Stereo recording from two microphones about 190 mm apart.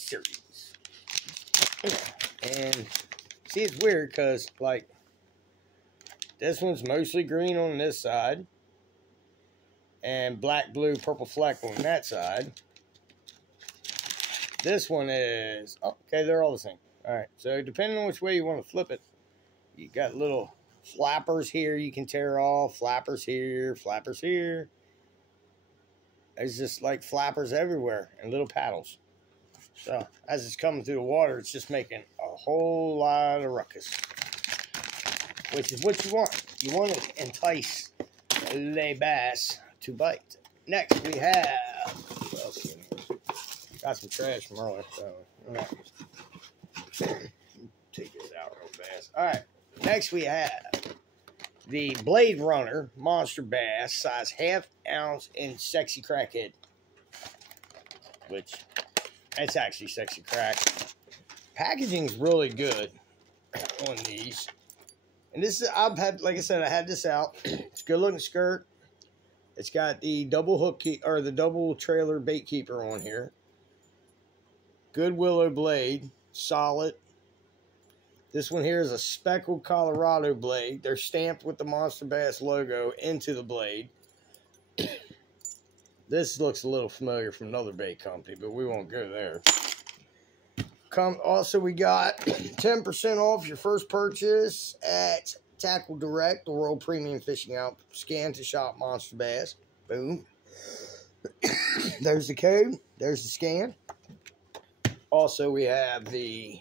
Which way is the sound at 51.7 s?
Centre (ahead or behind).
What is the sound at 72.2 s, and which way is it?
Speech, 25° left (ahead or behind).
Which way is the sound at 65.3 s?
15° left (ahead or behind).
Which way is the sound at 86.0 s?
20° left (ahead or behind).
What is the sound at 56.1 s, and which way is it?
Speech, 15° right (ahead or behind).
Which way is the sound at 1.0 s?
45° right (ahead or behind).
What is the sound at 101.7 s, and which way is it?
Speech, 55° right (ahead or behind).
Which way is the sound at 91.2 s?
5° left (ahead or behind).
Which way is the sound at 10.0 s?
10° right (ahead or behind).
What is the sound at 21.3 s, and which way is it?
Speech, 10° right (ahead or behind).